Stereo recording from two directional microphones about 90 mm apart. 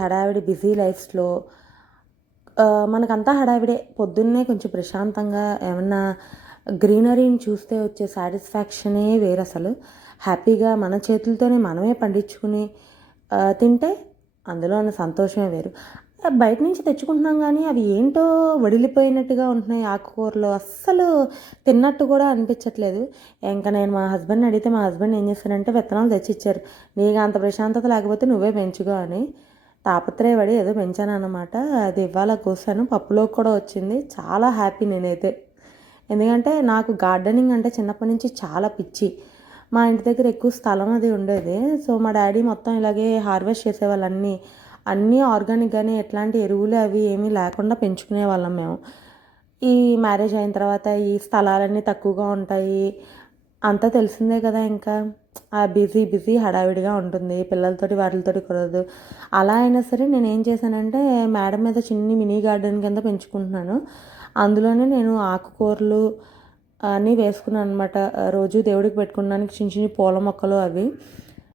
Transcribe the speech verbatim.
హడావిడి బిజీ లైఫ్స్లో మనకంతా హడావిడే. పొద్దున్నే కొంచెం ప్రశాంతంగా ఏమన్నా గ్రీనరీని చూస్తే వచ్చే సాటిస్ఫాక్షనే వేరు. అసలు హ్యాపీగా మన చేతులతోనే మనమే పండించుకుని తింటే అందులో ఉన్న సంతోషమే వేరు. బయట నుంచి తెచ్చుకుంటున్నాం కానీ అవి ఏంటో వడిలిపోయినట్టుగా ఉంటున్నాయి. ఆకుకూరలు అస్సలు తిన్నట్టు కూడా అనిపించట్లేదు. ఇంకా నేను మా హస్బెండ్ని అడిగితే మా హస్బెండ్ ఏం చేశారంటే విత్తనాలు తెచ్చిచ్చారు. నీకు అంత ప్రశాంతత లేకపోతే నువ్వే పెంచుకో అని తాపత్రయపడి ఏదో పెంచాను అన్నమాట. అది ఇవాళ కోసాను, పప్పులోకి కూడా వచ్చింది. చాలా హ్యాపీ నేనైతే. ఎందుకంటే నాకు గార్డెనింగ్ అంటే చిన్నప్పటి నుంచి చాలా పిచ్చి. మా ఇంటి దగ్గర ఎక్కువ స్థలం అది ఉండేది. సో మా డాడీ మొత్తం ఇలాగే హార్వెస్ట్ చేసేవాళ్ళు. అన్నీ అన్నీ ఆర్గానిక్గానే, ఎట్లాంటి ఎరువులు అవి ఏమీ లేకుండా పెంచుకునే వాళ్ళం మేము. ఈ మ్యారేజ్ అయిన తర్వాత ఈ స్థలాలన్నీ తక్కువగా ఉంటాయి, అంతా తెలిసిందే కదా. ఇంకా ఆ బిజీ బిజీ హడావిడిగా ఉంటుంది, పిల్లలతోటి వాటితోటి కుదరదు. అలా అయినా సరే నేను ఏం చేశానంటే మేడం మీద చిన్ని మినీ గార్డెన్ కింద పెంచుకుంటున్నాను. అందులోనే నేను ఆకుకూరలు అన్నీ వేసుకున్నాను అనమాట. రోజు దేవుడికి పెట్టుకోవడానికి చిన్న చిన్న పూల మొక్కలు అవి.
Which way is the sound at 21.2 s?
45° right (ahead or behind).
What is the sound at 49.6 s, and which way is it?
A woman's voice, 25° right (ahead or behind).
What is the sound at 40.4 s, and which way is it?
A woman's voice, 20° right (ahead or behind).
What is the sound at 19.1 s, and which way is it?
A woman's voice, 30° right (ahead or behind).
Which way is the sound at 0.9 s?
20° right (ahead or behind).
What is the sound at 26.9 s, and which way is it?
A woman's voice, 35° right (ahead or behind).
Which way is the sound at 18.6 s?
40° right (ahead or behind).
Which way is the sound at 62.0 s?
40° right (ahead or behind).